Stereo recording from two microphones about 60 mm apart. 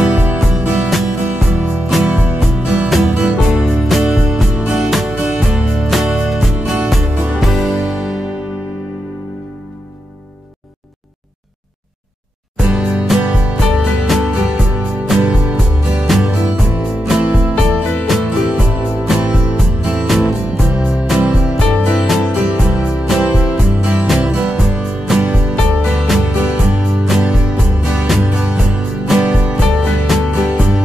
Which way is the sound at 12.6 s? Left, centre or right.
Centre.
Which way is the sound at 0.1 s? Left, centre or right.
Right.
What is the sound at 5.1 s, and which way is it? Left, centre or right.
Music, centre.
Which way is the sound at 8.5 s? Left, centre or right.
Centre.